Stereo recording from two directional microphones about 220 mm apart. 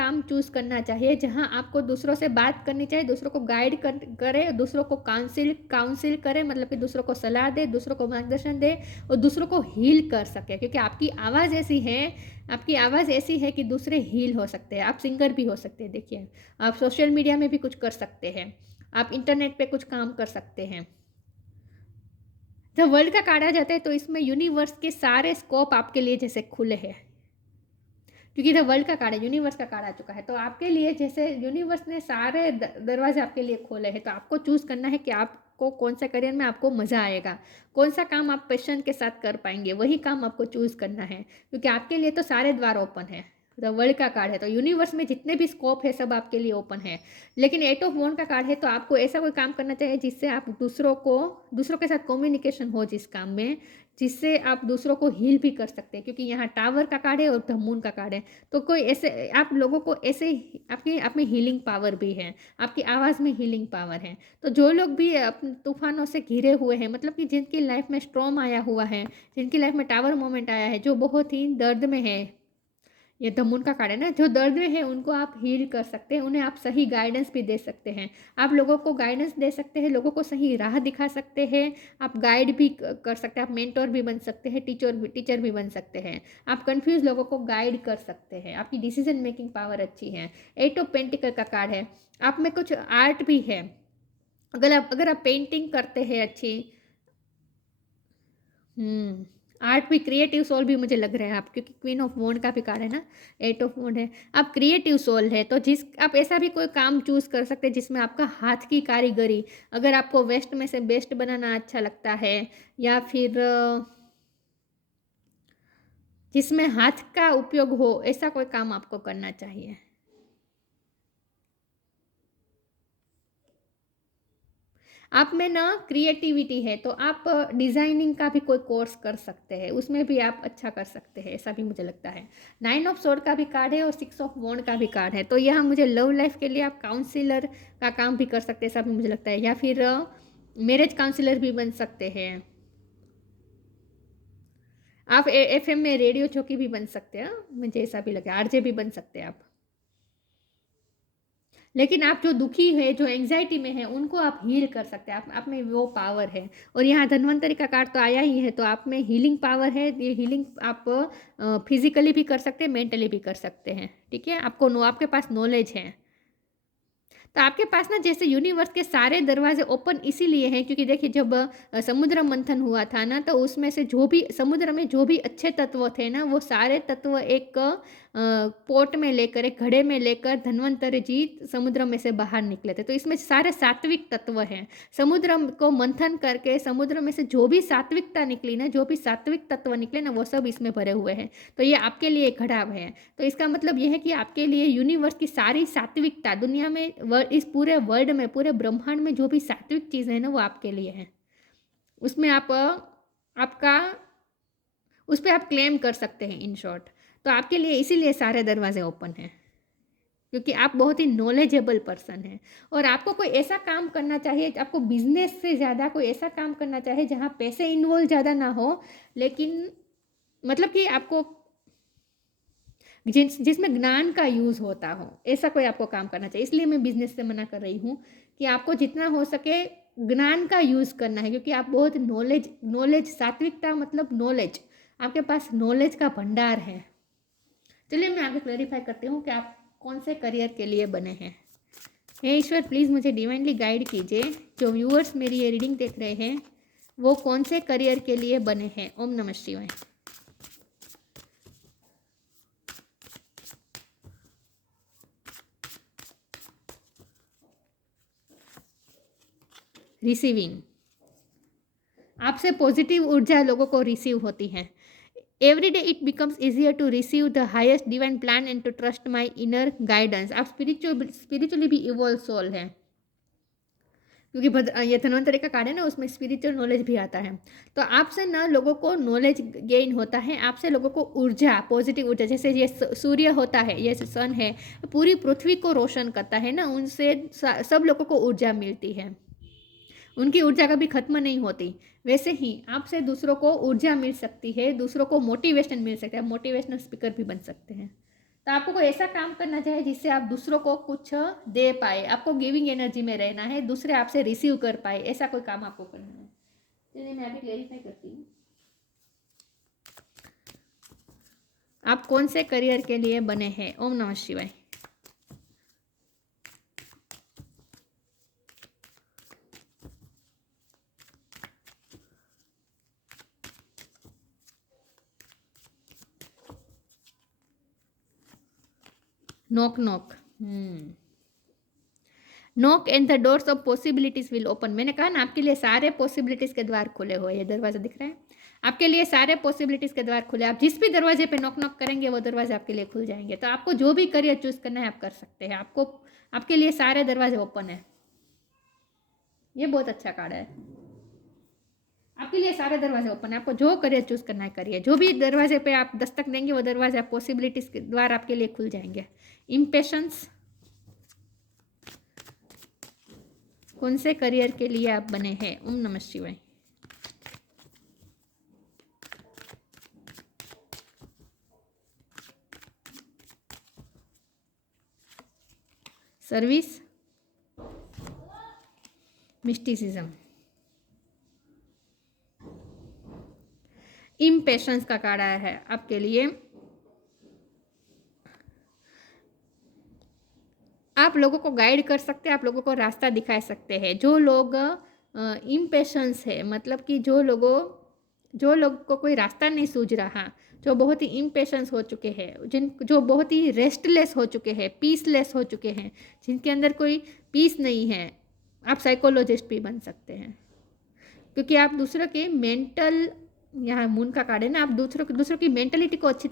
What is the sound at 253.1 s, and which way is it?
Shuffling cards, 10° left (ahead or behind).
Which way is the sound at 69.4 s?
45° left (ahead or behind).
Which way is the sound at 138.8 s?
45° left (ahead or behind).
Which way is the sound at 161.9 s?
45° left (ahead or behind).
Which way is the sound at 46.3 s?
45° left (ahead or behind).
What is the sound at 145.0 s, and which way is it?
A woman's voice, 45° left (ahead or behind).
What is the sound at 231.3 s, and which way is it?
A woman's voice, 45° left (ahead or behind).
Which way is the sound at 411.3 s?
45° left (ahead or behind).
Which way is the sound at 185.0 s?
45° left (ahead or behind).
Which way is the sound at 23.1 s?
45° left (ahead or behind).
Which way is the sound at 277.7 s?
45° left (ahead or behind).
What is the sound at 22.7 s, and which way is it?
A woman's voice, 45° left (ahead or behind).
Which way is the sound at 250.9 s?
10° left (ahead or behind).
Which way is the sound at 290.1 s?
45° left (ahead or behind).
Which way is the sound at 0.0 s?
45° left (ahead or behind).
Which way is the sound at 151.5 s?
45° left (ahead or behind).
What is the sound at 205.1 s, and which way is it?
A woman's voice, 45° left (ahead or behind).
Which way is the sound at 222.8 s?
45° left (ahead or behind).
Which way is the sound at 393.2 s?
50° left (ahead or behind).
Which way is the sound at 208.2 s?
45° left (ahead or behind).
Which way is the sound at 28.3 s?
45° left (ahead or behind).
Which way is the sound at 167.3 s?
50° left (ahead or behind).